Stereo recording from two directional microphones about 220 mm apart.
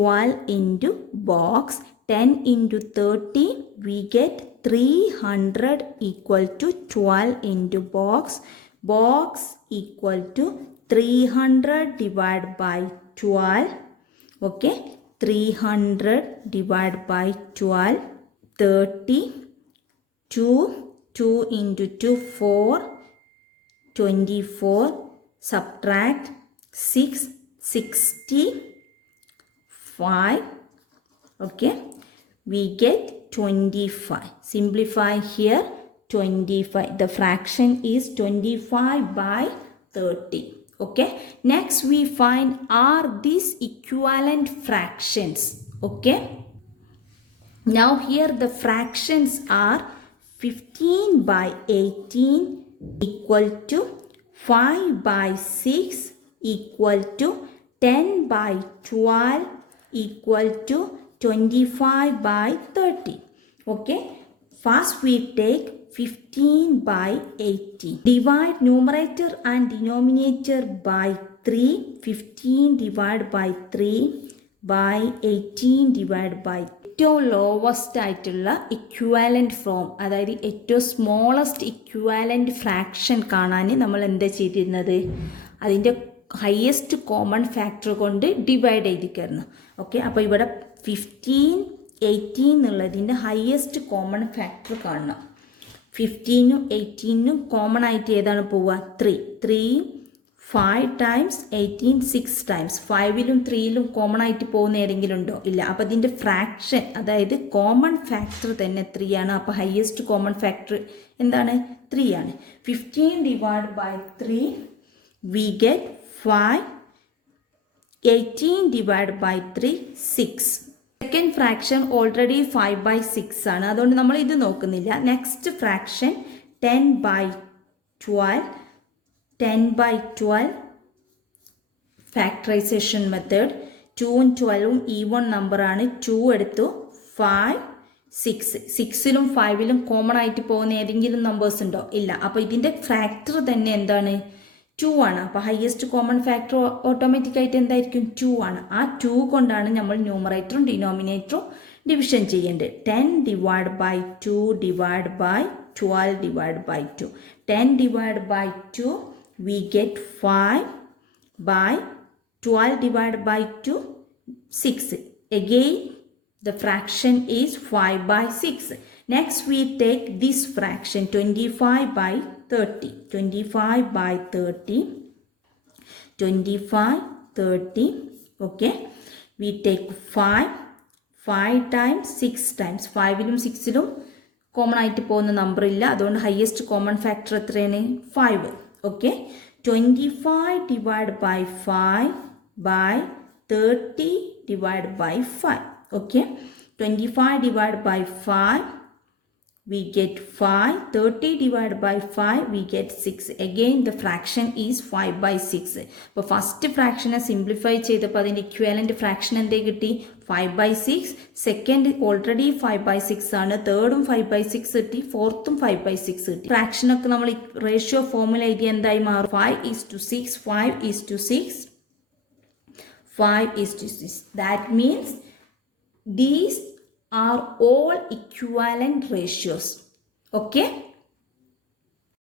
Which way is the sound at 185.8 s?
45° left (ahead or behind).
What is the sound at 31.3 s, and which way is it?
A woman's voice, 45° left (ahead or behind).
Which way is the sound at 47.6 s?
45° left (ahead or behind).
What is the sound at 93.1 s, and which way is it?
A woman's voice, 45° left (ahead or behind).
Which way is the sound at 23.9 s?
45° left (ahead or behind).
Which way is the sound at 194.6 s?
45° left (ahead or behind).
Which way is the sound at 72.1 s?
45° left (ahead or behind).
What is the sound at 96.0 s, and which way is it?
A woman's voice, 40° left (ahead or behind).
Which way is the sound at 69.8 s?
40° left (ahead or behind).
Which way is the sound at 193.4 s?
45° left (ahead or behind).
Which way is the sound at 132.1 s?
40° left (ahead or behind).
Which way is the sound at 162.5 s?
45° left (ahead or behind).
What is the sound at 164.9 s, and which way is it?
A woman's voice, 45° left (ahead or behind).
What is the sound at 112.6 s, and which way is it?
A woman's voice, 45° left (ahead or behind).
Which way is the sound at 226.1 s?
40° left (ahead or behind).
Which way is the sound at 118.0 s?
45° left (ahead or behind).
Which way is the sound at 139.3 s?
40° left (ahead or behind).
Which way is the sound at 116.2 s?
45° left (ahead or behind).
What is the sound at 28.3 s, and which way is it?
A woman's voice, 45° left (ahead or behind).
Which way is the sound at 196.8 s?
45° left (ahead or behind).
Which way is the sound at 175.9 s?
45° left (ahead or behind).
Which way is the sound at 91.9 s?
45° left (ahead or behind).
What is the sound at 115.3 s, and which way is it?
A woman's voice, 45° left (ahead or behind).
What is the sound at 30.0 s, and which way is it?
A woman's voice, 45° left (ahead or behind).